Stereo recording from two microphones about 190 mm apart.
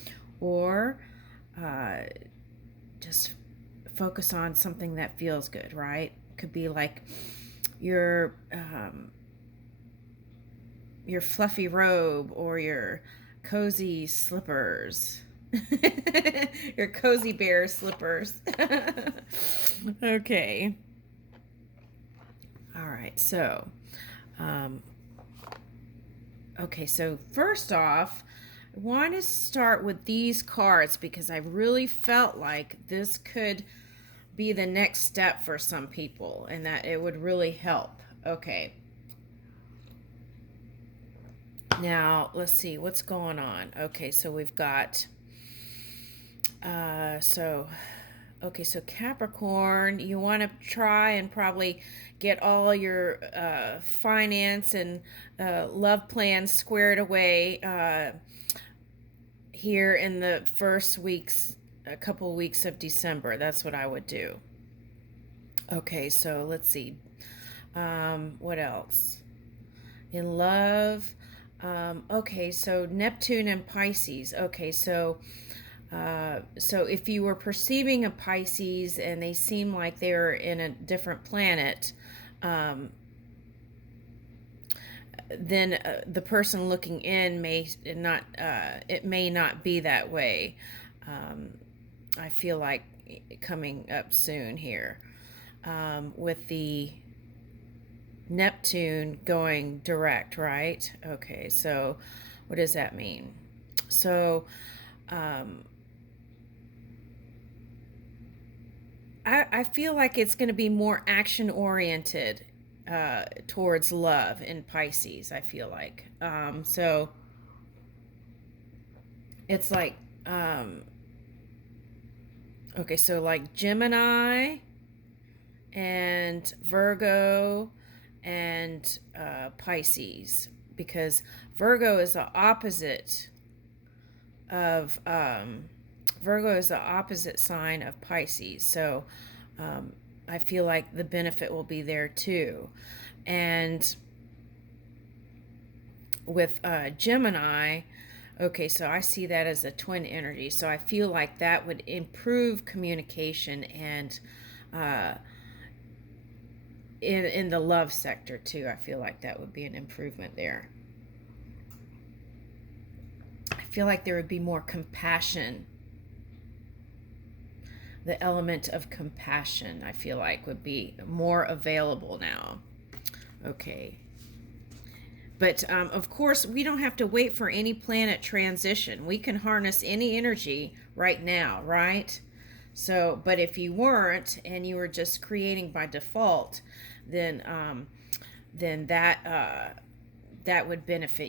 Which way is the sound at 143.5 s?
55° right (ahead or behind).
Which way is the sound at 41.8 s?
55° right (ahead or behind).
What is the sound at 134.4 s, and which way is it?
Speech, 55° right (ahead or behind).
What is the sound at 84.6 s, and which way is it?
A woman's voice, 55° right (ahead or behind).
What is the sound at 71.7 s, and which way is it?
A woman's voice, 55° right (ahead or behind).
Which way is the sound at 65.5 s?
55° right (ahead or behind).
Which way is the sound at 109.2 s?
55° right (ahead or behind).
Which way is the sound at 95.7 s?
55° right (ahead or behind).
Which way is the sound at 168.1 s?
55° right (ahead or behind).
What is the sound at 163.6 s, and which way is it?
Speech, 55° right (ahead or behind).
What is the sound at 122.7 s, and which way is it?
Speech, 55° right (ahead or behind).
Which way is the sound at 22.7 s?
60° right (ahead or behind).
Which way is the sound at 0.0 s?
60° right (ahead or behind).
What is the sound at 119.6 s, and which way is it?
A woman's voice, 55° right (ahead or behind).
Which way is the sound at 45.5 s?
55° right (ahead or behind).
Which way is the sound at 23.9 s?
60° right (ahead or behind).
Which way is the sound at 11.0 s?
60° right (ahead or behind).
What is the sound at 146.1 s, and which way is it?
Speech, 55° right (ahead or behind).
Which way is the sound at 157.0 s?
55° right (ahead or behind).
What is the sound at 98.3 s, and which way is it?
Speech, 55° right (ahead or behind).